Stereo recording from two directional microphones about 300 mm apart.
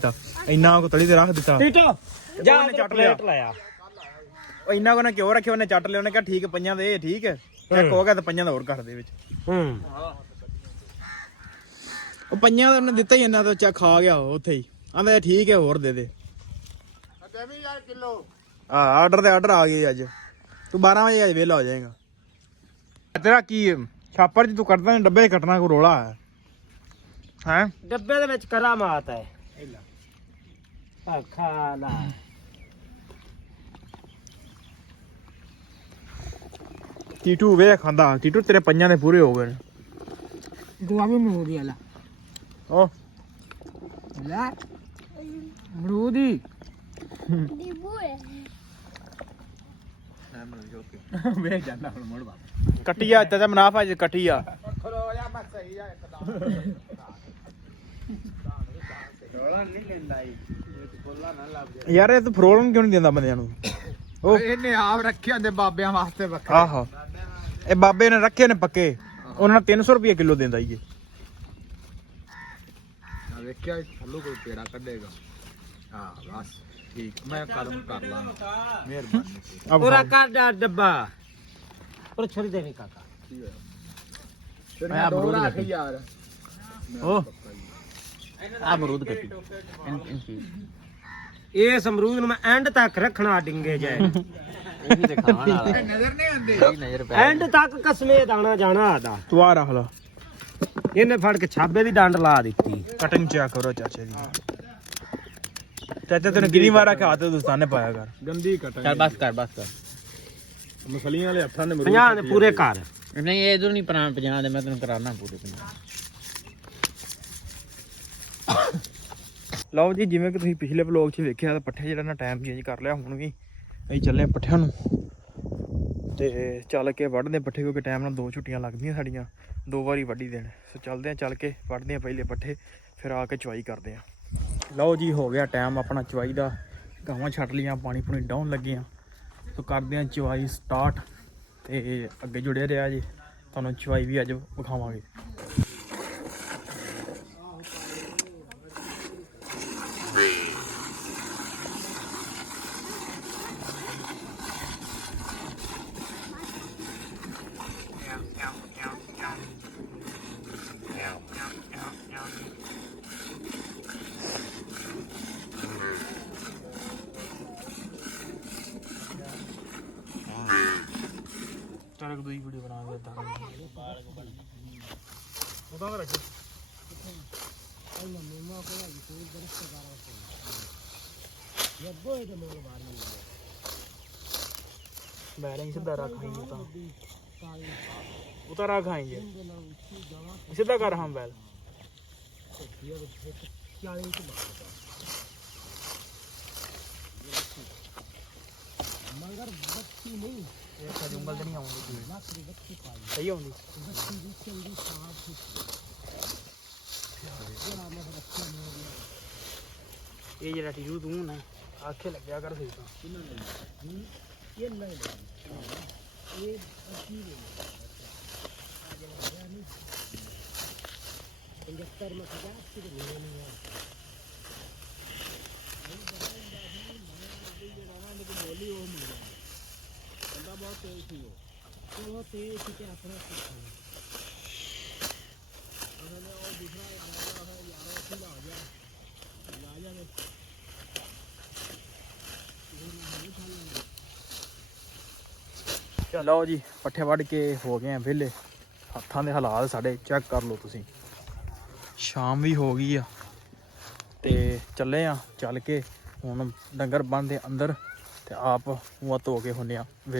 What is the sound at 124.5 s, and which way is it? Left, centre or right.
Speech, centre.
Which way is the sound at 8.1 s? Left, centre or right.
Centre.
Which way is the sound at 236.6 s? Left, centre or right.
Centre.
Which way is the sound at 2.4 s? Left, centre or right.
Left.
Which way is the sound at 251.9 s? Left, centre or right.
Centre.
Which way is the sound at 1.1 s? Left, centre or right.
Centre.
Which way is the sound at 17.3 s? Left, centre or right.
Centre.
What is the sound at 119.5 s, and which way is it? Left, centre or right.
Speech, centre.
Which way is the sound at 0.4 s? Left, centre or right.
Left.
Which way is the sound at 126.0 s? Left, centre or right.
Centre.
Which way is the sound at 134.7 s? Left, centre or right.
Centre.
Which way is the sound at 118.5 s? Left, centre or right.
Centre.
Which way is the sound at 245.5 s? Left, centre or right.
Centre.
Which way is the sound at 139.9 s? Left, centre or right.
Centre.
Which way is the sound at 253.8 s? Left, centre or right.
Centre.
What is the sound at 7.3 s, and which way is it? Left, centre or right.
Speech, left.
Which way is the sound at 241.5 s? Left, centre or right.
Centre.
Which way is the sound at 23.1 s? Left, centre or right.
Centre.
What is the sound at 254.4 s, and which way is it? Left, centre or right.
Speech, centre.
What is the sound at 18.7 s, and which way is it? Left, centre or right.
Speech, centre.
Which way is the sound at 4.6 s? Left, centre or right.
Centre.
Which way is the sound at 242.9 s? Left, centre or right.
Centre.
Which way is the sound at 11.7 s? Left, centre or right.
Centre.